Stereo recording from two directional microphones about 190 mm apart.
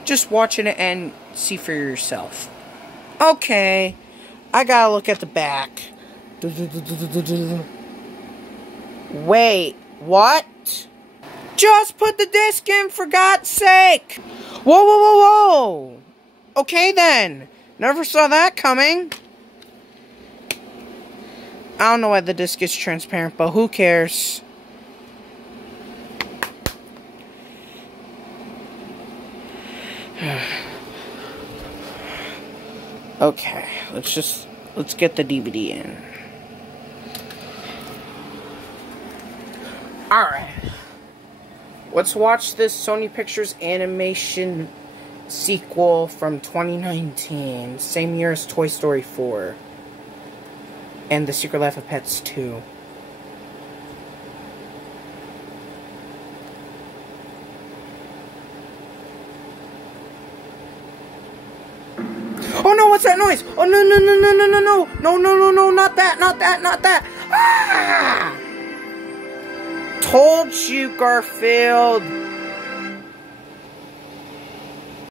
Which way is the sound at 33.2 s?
15° right (ahead or behind).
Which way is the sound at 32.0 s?
10° right (ahead or behind).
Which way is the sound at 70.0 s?
5° right (ahead or behind).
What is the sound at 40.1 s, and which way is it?
Speech, 15° right (ahead or behind).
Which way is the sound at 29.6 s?
5° right (ahead or behind).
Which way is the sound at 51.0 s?
15° right (ahead or behind).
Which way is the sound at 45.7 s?
15° right (ahead or behind).